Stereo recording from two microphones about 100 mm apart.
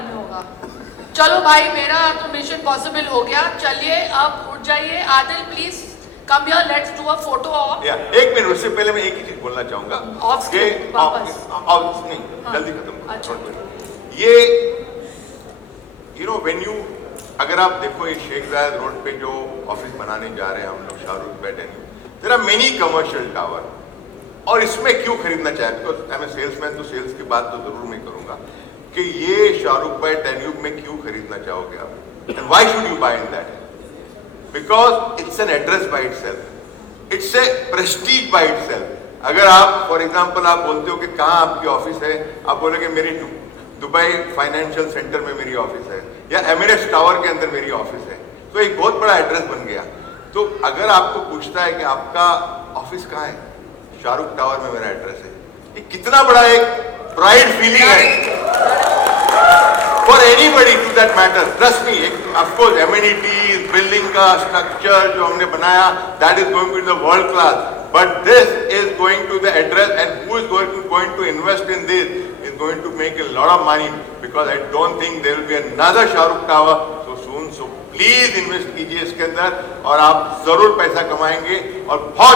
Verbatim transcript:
होगा। चलो भाई मेरा तो मिशन पॉसिबल हो गया। चलिए अब उठ जाइए। Adil please come here, let's do a photo of. या एक मिनट, उससे पहले मैं एक ही चीज बोलना चाहूंगा कि वापस नहीं जल्दी खत्म। अच्छा ये यू नो व्हेन यू अगर आप देखो ये शेख जायद रोड पे जो ऑफिस बनाने जा रहे हैं हम लोग, शाहरुख बैठे, there are many commercial tower. और इसमें क्यों खरीदना चाहे, बिकॉज आई एम सेल्समैन, तो सेल्स की बात तो जरूर मैं करूंगा कि ये शाहरुख भाई टेन्यूब में क्यों खरीदना चाहोगे आप, and why should you bye in that? Because it's an address by itself, it's a Prestige by itself. अगर आप फॉर एग्जांपल आप बोलते हो कि कहाँ आपकी ऑफिस है, आप बोलोगे मेरी दुबई फाइनेंशियल सेंटर में मेरी ऑफिस है या एमिरेट्स टावर के अंदर मेरी ऑफिस है, तो एक बहुत बड़ा एड्रेस बन गया। तो अगर आपको पूछता है कि आपका ऑफिस कहाँ है, शाहरुख टावर में मेरा एड्रेस है, ये कितना बड़ा एक प्राइड फीलिंग है for anybody to that matter. Trust me, of course amenities, building का स्ट्रक्चर जो हमने बनाया, that is going to the world class, but this is going to the address, and who is going to invest in this is going to make a lot of money, because I don't think there will be another Shahrukh Tower so soon. So please invest कीजिए इसके अंदर और आप जरूर पैसा कमाएंगे और बहुत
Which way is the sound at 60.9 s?
25° left (ahead or behind).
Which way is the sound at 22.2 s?
20° left (ahead or behind).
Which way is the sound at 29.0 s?
20° left (ahead or behind).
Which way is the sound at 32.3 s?
60° left (ahead or behind).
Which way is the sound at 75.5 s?
25° left (ahead or behind).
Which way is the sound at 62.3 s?
25° left (ahead or behind).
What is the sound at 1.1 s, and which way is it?
A woman's voice, 20° left (ahead or behind).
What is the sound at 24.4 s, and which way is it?
A man's voice, 20° left (ahead or behind).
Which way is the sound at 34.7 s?
25° left (ahead or behind).